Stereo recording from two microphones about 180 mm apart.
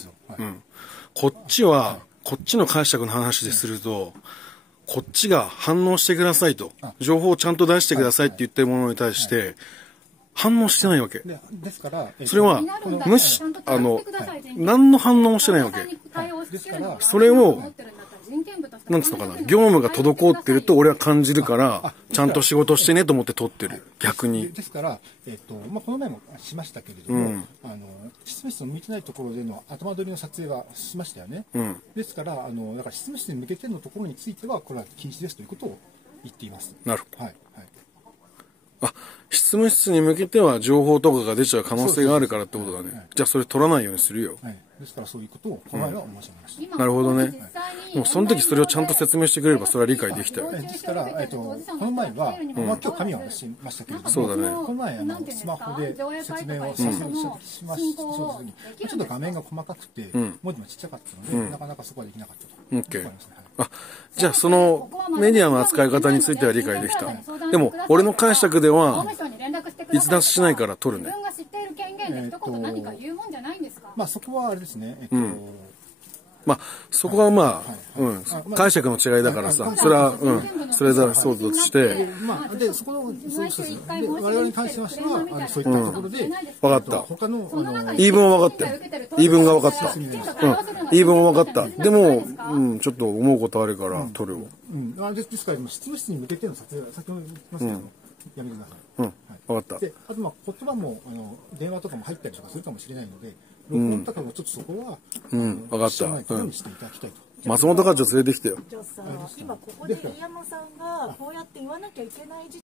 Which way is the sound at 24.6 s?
30° right (ahead or behind).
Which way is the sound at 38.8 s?
Centre (ahead or behind).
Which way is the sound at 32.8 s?
30° right (ahead or behind).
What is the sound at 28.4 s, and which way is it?
Speech, 30° right (ahead or behind).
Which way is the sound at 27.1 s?
Centre (ahead or behind).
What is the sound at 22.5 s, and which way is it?
Speech, 5° right (ahead or behind).